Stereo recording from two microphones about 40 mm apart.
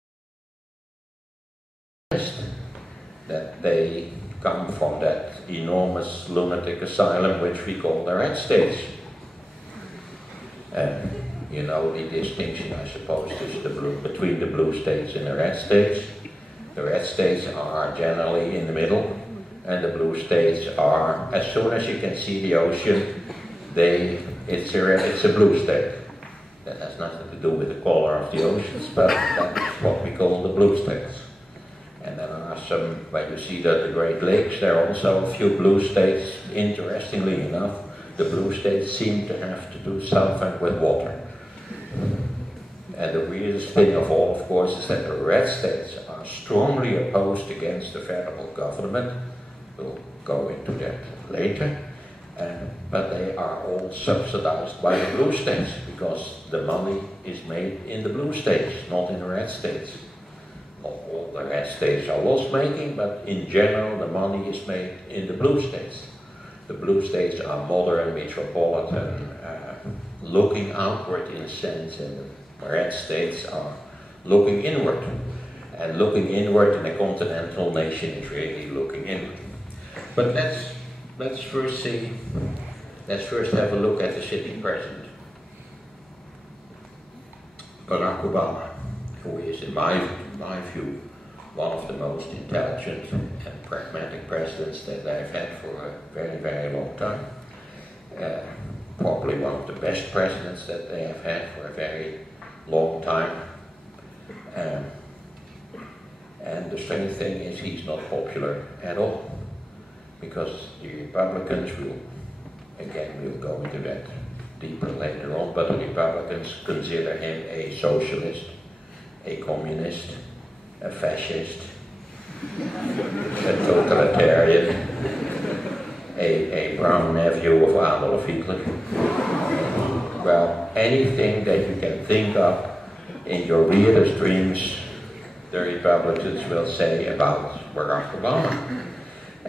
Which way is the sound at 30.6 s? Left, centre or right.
Left.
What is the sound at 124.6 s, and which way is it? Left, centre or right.
A man's voice, centre.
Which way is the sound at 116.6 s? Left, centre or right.
Centre.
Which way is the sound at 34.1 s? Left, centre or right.
Left.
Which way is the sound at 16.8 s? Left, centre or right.
Left.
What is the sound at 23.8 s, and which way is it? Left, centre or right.
Speech, centre.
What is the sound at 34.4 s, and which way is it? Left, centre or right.
Speech, centre.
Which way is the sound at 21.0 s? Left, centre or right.
Left.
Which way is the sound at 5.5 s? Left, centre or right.
Left.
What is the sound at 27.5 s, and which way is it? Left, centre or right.
Speech, centre.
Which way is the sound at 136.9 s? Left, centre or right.
Centre.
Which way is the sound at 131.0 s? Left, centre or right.
Left.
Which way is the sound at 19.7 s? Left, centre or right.
Centre.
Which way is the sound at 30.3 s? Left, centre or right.
Centre.